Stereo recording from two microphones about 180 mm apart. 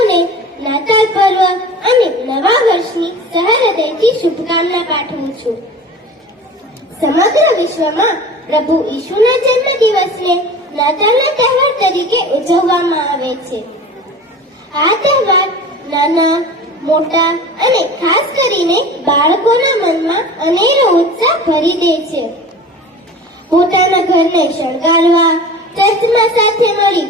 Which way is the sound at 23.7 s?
25° right (ahead or behind).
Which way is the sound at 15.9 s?
20° right (ahead or behind).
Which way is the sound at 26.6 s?
25° right (ahead or behind).